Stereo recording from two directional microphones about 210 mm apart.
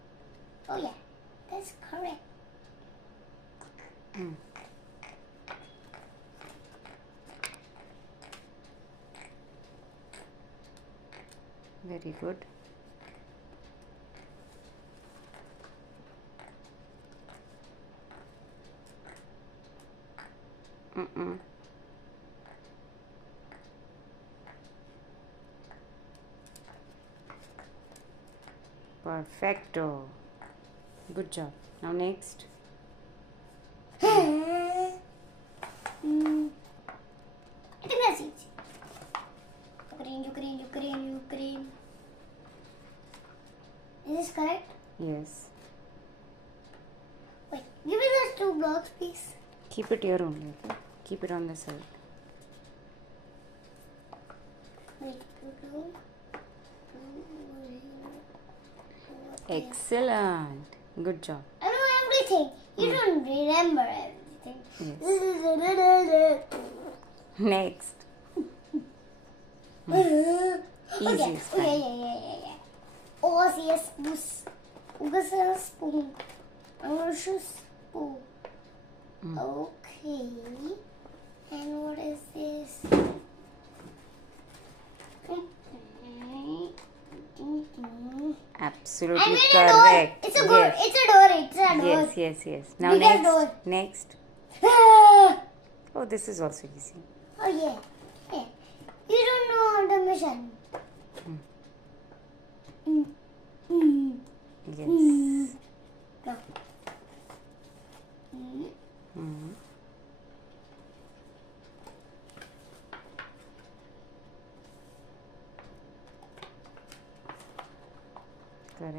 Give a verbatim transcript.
Oh yeah, that's correct. Mm. Very good. Mm-mm. Perfecto. Good job. Now next. mm. Ito message. Ukraine, Ukraine, Ukraine, Ukraine. Is this correct? Yes. Wait, give me those two blocks, please. Keep it here only, okay? Keep it on the side. Wait, blue. Excellent. Good job. I know everything. You mm. don't remember everything. Yes. Next. mm. Easy. Okay. Okay, yeah, yeah, yeah, yeah. Oh, yes, bus. Ugasal spoon. Amarshus spoon. Mm. Okay. And what is this? Absolutely correct. It's a door. Yes. It's a door. It's a door. Yes, yes, yes. Now Bigger next. Door. Next. Oh, this is also easy. Oh yeah. Yeah. You don't know how to mission. Hmm. Mm. Mm. Yes. Mm. No. Mm. Mm. Correct.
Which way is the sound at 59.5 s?
20° right (ahead or behind).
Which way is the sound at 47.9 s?
20° left (ahead or behind).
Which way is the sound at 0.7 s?
20° left (ahead or behind).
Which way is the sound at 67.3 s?
5° right (ahead or behind).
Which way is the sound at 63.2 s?
20° left (ahead or behind).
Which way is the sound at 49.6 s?
15° right (ahead or behind).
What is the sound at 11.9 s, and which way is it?
Speech, 15° right (ahead or behind).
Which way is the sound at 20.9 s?
15° right (ahead or behind).